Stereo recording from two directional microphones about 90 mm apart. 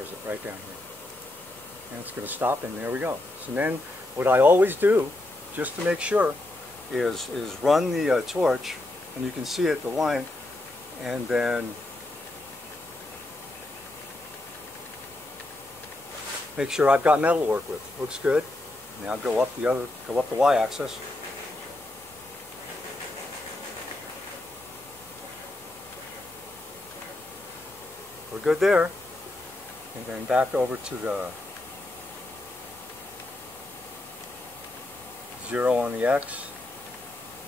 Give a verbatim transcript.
right down here. And it's going to stop, and there we go. So then what I always do, just to make sure, is, is run the uh, torch, and you can see it, the line, and then make sure I've got metal to work with. Looks good. Now go up the other, go up the y-axis. We're good there. And then back over to the zero on the X.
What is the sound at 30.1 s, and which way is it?
Speech, 15° right (ahead or behind).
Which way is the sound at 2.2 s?
20° right (ahead or behind).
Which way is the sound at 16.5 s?
5° right (ahead or behind).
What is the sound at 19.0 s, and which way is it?
Speech, 15° right (ahead or behind).